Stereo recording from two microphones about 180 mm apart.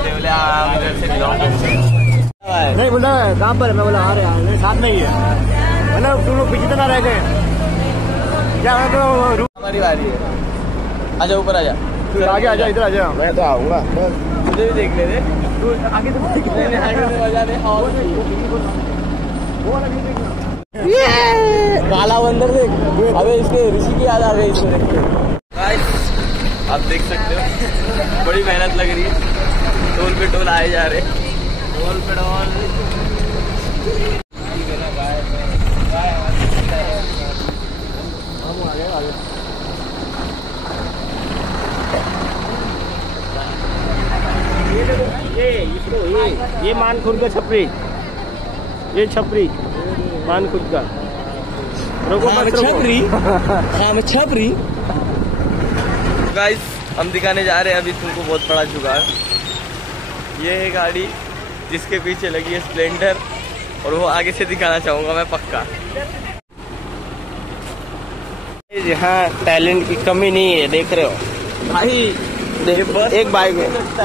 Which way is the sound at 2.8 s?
25° right (ahead or behind).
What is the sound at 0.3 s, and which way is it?
Vehicle, 15° right (ahead or behind).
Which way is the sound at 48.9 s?
5° right (ahead or behind).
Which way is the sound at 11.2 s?
25° left (ahead or behind).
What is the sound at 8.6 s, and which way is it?
Speech, 10° left (ahead or behind).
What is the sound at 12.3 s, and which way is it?
Speech, 5° right (ahead or behind).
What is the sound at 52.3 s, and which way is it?
Speech, 50° left (ahead or behind).